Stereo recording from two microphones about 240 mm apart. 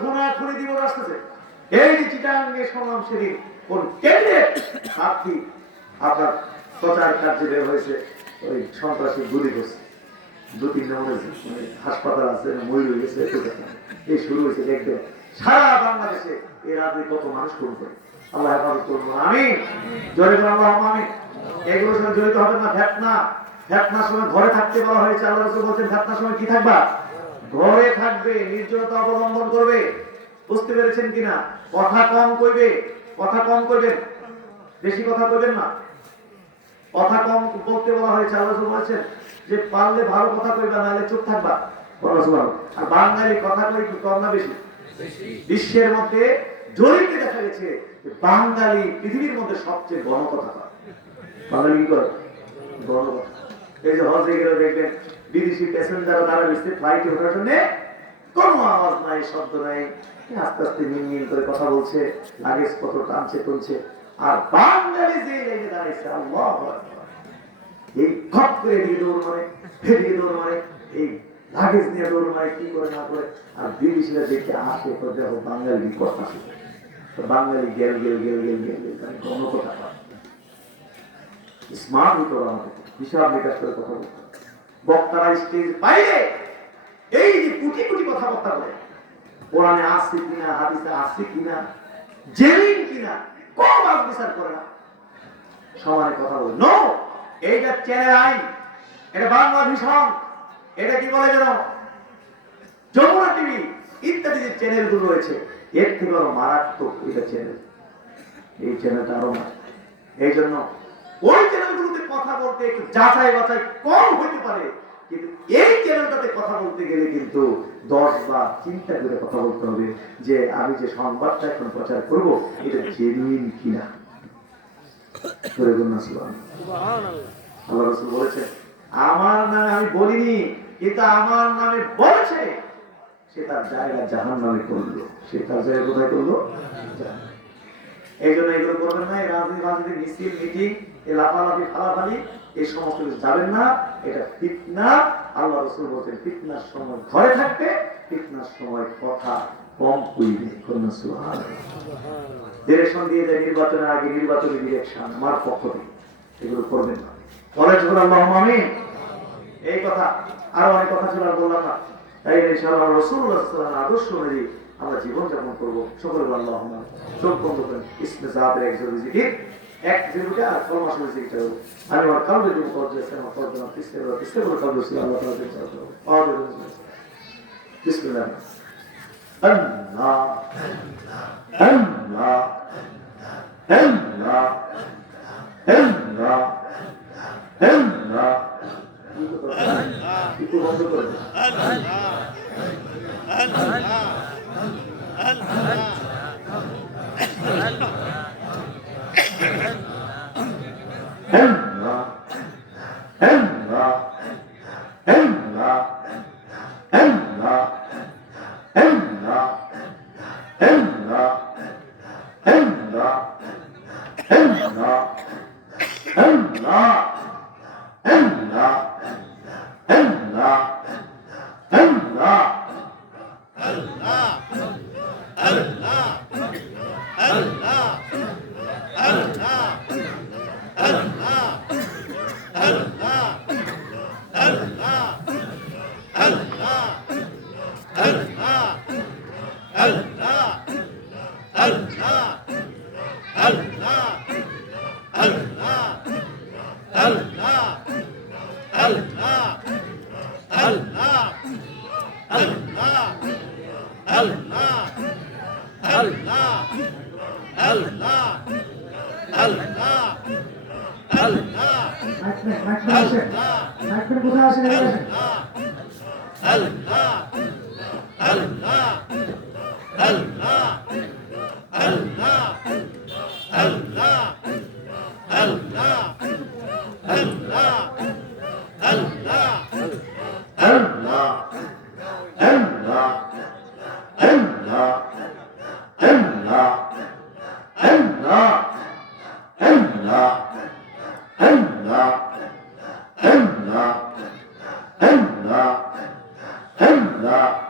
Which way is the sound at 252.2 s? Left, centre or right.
Left.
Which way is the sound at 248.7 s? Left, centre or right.
Left.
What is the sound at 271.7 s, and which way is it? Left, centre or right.
Battle cry, left.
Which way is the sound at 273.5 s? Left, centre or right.
Left.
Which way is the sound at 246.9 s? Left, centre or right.
Left.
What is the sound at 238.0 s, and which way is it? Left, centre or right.
Battle cry, left.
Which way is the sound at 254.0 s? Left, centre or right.
Left.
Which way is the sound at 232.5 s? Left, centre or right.
Left.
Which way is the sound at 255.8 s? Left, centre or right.
Left.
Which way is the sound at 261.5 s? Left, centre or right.
Left.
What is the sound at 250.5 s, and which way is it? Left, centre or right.
Battle cry, left.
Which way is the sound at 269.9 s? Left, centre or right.
Left.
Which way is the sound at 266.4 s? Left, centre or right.
Left.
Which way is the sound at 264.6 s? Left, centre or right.
Left.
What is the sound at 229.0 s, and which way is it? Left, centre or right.
Battle cry, left.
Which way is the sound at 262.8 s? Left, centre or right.
Left.